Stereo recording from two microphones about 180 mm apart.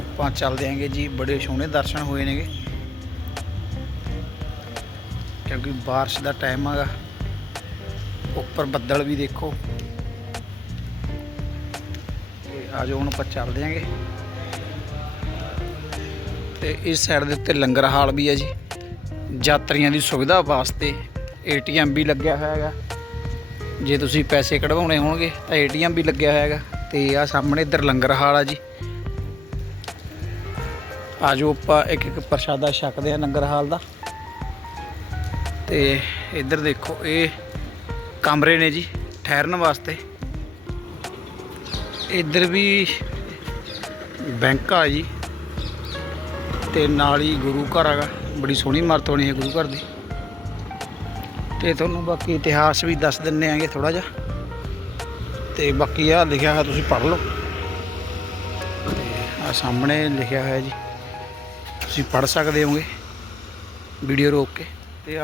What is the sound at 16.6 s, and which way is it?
Speech, 10° right (ahead or behind).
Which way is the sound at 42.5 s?
10° right (ahead or behind).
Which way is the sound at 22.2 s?
20° right (ahead or behind).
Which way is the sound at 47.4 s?
15° left (ahead or behind).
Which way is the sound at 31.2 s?
10° right (ahead or behind).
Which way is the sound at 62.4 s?
10° right (ahead or behind).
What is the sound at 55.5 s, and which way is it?
Speech, 15° right (ahead or behind).